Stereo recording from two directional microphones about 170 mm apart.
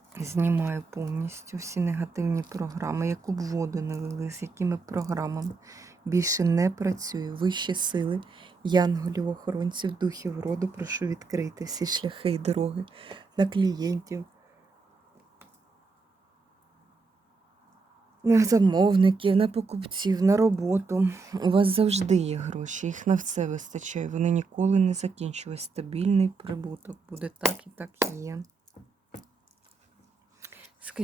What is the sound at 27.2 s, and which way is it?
Speech, 10° right (ahead or behind).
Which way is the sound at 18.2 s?
20° right (ahead or behind).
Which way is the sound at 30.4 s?
15° right (ahead or behind).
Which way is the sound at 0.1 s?
15° right (ahead or behind).